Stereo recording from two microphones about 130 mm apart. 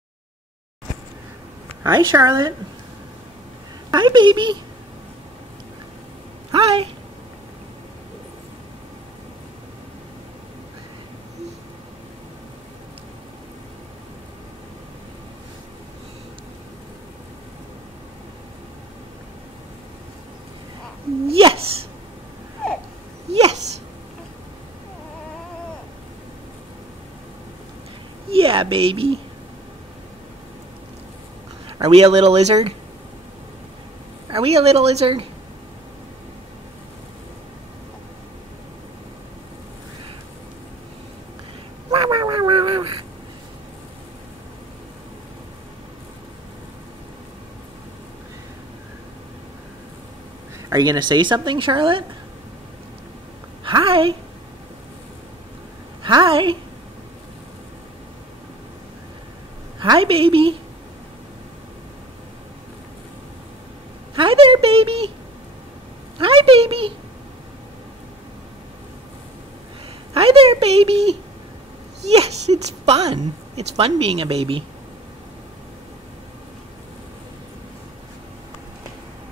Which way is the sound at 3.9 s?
35° right (ahead or behind).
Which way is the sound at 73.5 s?
50° right (ahead or behind).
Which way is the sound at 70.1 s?
45° right (ahead or behind).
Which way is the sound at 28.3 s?
45° right (ahead or behind).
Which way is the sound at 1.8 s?
30° right (ahead or behind).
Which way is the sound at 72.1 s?
55° right (ahead or behind).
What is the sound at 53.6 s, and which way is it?
A woman's voice, 40° right (ahead or behind).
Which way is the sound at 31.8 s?
50° right (ahead or behind).